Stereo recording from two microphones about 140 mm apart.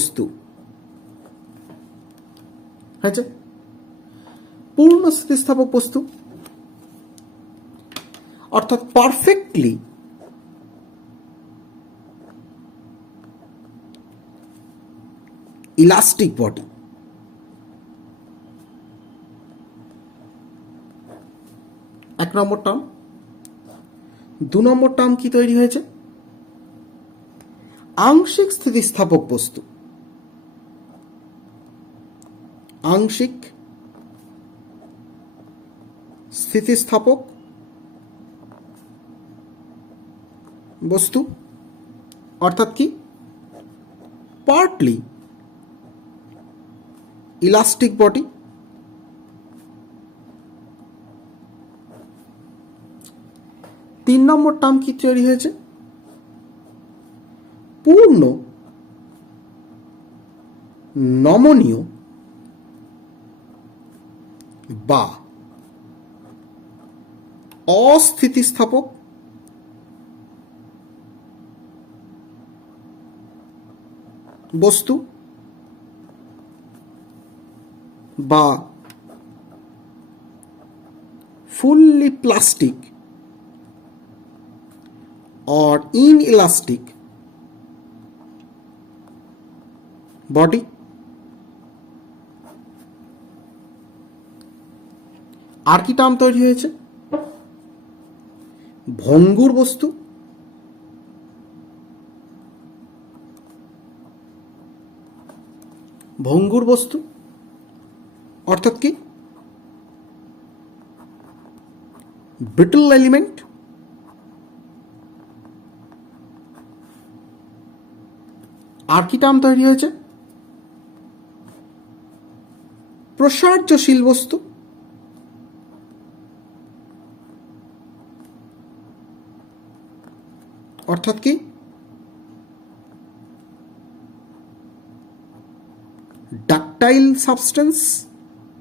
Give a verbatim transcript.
বস্তু হয়েছে পূর্ণ স্থিতিস্থাপক বস্তু, অর্থাৎ পারফেক্টলি ইলাস্টিক বডি। এক নম্বর টার্ম। দু নম্বর টার্ম কি তৈরি হয়েছে? আংশিক স্থিতিস্থাপক বস্তু। আংশিক স্থিতিস্থাপক বস্তু অর্থাৎ কি? Partly elastic body. তিন নম্বর টার্ম কি তৈরি হয়েছে? পূর্ণ নমনীয় বা অস্থিতিস্থাপক বস্তু বা fully plastic or inelastic body। আর কি টার্ম তৈরি হয়েছে? ভঙ্গুর বস্তু, ভঙ্গুর বস্তু অর্থাৎ কি? Brittle element. আর কি টার্ম তৈরি হয়েছে? প্রসার্যশীল বস্তু, অর্থাৎ কি? Ductile substance.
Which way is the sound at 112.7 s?
90° left.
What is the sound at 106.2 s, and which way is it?
Speech, 65° left (ahead or behind).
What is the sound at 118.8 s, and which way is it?
Speech, 45° left (ahead or behind).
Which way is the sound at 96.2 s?
65° left (ahead or behind).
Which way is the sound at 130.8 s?
90° left.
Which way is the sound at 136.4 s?
90° left.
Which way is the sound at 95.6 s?
30° left (ahead or behind).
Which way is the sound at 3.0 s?
35° left (ahead or behind).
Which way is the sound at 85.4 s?
90° left.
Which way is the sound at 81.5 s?
70° left (ahead or behind).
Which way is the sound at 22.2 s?
40° left (ahead or behind).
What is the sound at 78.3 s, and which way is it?
Speech, 60° left (ahead or behind).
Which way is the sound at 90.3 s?
90° left.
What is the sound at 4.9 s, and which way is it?
Speech, 30° left (ahead or behind).